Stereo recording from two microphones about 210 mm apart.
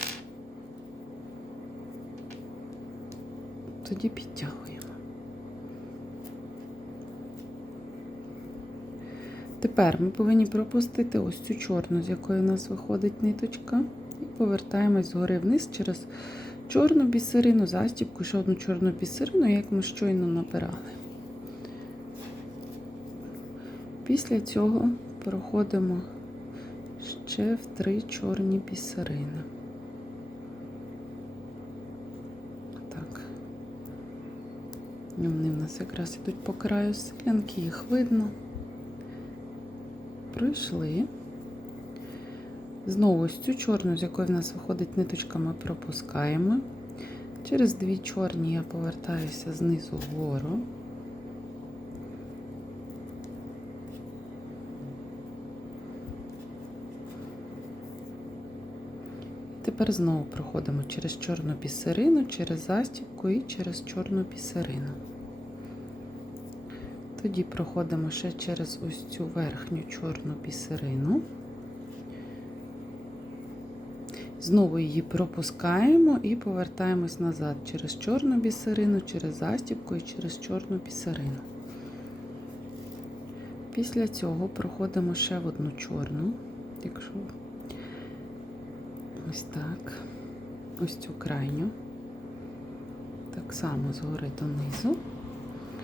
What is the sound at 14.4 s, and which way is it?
Speech, centre (ahead or behind).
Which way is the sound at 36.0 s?
Centre (ahead or behind).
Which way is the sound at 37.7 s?
Centre (ahead or behind).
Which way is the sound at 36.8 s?
20° left (ahead or behind).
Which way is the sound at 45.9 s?
50° left (ahead or behind).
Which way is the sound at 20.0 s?
Centre (ahead or behind).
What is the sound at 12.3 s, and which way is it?
Speech, 5° left (ahead or behind).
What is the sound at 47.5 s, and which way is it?
A woman's voice, 5° left (ahead or behind).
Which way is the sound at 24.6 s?
5° left (ahead or behind).